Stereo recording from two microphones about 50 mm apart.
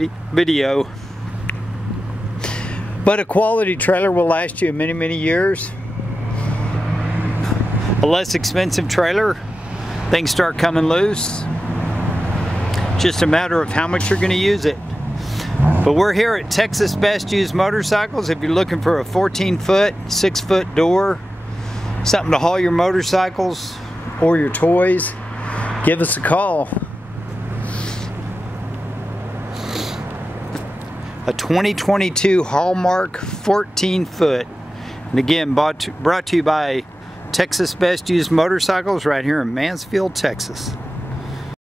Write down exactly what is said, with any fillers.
video. But a quality trailer will last you many, many years. A less expensive trailer, things start coming loose. Just a matter of how much you're going to use it. But we're here at Texas Best Used Motorcycles. If you're looking for a fourteen foot, six foot door, something to haul your motorcycles or your toys, give us a call. A twenty twenty-two Hallmark fourteen foot. And again, bought to, brought to you by Texas Best Used Motorcycles right here in Mansfield, Texas.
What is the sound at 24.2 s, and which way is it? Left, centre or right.
Speech, left.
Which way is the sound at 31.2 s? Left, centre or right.
Centre.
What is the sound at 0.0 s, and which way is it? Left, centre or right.
Speech, centre.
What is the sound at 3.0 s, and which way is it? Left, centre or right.
Speech, left.